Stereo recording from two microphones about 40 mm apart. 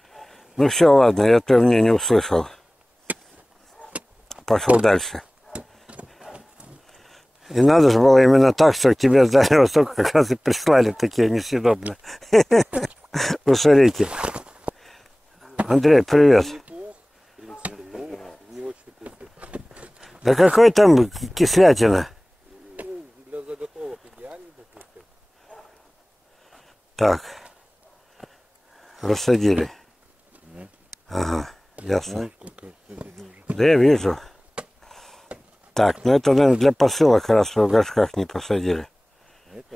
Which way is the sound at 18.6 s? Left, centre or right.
Right.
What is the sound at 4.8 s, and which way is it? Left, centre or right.
Speech, centre.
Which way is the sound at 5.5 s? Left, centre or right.
Right.